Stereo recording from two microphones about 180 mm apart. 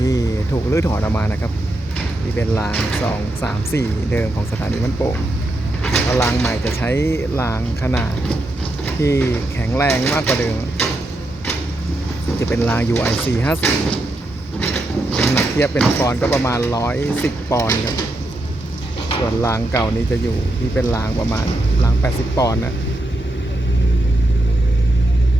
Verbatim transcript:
นี่ถูกรื้อถอนออกมานะครับนี่เป็นรางสอง สาม สี่เดิมของสถานีบ้านโป่งรางใหม่จะใช้รางขนาดที่แข็งแรงมากกว่าเดิมจะเป็นราง ยู ไอ สี่ ห้าสิบน้ำหนักเทียบเป็นปอนด์ก็ประมาณหนึ่งร้อยสิบปอนด์ครับส่วนรางเก่านี้จะอยู่ที่เป็นรางประมาณรางแปดสิบปอนด์นะ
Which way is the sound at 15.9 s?
15° left (ahead or behind).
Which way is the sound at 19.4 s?
15° left (ahead or behind).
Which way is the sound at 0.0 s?
20° left (ahead or behind).